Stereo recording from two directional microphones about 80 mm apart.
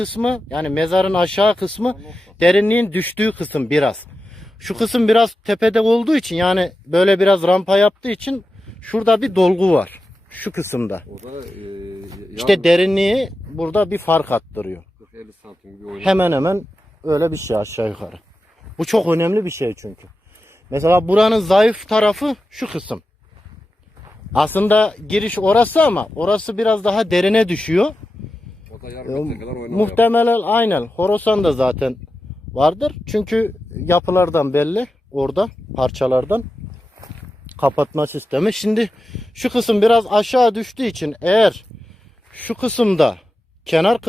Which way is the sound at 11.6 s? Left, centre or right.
Right.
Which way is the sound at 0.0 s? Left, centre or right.
Centre.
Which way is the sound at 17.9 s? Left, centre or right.
Centre.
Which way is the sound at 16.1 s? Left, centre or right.
Right.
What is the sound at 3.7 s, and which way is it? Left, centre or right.
Speech, centre.